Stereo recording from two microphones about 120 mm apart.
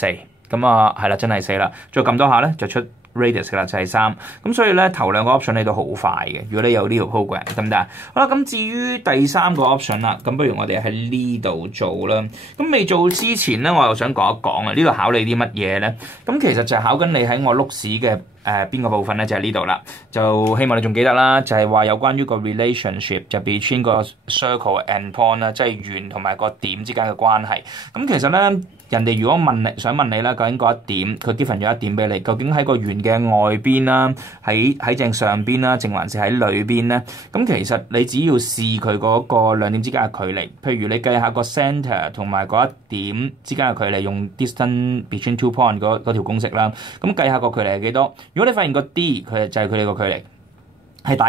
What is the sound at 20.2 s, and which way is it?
Speech, 25° left (ahead or behind).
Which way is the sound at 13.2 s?
15° right (ahead or behind).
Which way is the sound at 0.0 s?
10° right (ahead or behind).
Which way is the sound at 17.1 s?
35° right (ahead or behind).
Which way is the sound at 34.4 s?
25° right (ahead or behind).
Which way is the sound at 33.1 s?
25° right (ahead or behind).